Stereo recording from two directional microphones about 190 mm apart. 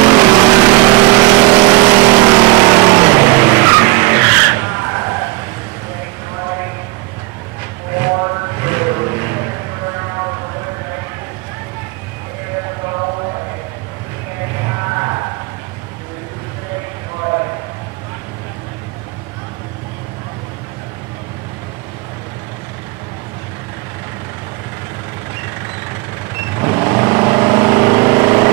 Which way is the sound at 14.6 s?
20° right (ahead or behind).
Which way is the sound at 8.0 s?
20° right (ahead or behind).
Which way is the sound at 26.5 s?
20° right (ahead or behind).